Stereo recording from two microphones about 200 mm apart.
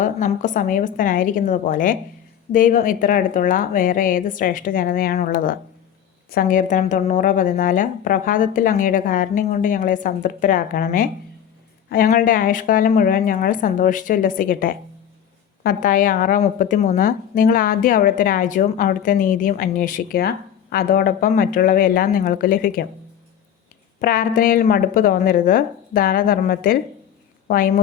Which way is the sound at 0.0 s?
40° left (ahead or behind).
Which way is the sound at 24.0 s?
45° left (ahead or behind).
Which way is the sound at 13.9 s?
40° left (ahead or behind).